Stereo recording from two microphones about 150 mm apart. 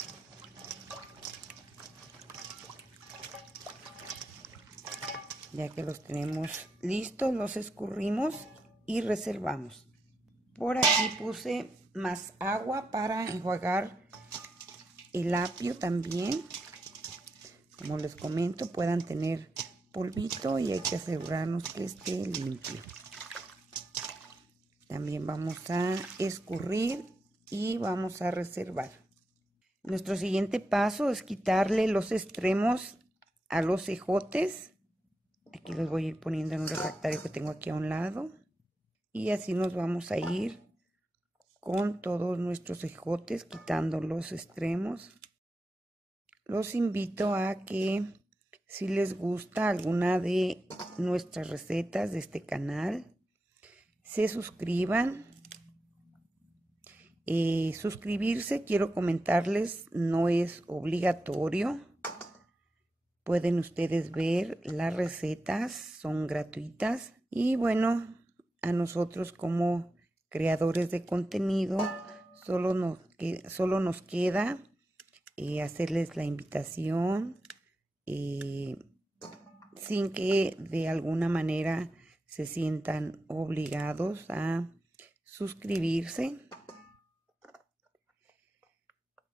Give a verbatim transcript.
Ya que los tenemos listos, los escurrimos y reservamos. Por aquí puse más agua para enjuagar el apio también. Como les comento, puedan tener polvito y hay que asegurarnos que esté limpio. También vamos a escurrir y vamos a reservar. Nuestro siguiente paso es quitarle los extremos a los ejotes. Aquí los voy a ir poniendo en un refractario que tengo aquí a un lado. Y así nos vamos a ir con todos nuestros ejotes, quitando los extremos. Los invito a que, si les gusta alguna de nuestras recetas de este canal, se suscriban. Eh, suscribirse, quiero comentarles, no es obligatorio. Pueden ustedes ver las recetas, son gratuitas. Y bueno, a nosotros como creadores de contenido solo nos, que, solo nos queda eh, hacerles la invitación eh, sin que de alguna manera se sientan obligados a suscribirse.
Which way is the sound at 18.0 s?
20° right (ahead or behind).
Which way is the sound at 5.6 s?
15° right (ahead or behind).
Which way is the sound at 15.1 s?
15° right (ahead or behind).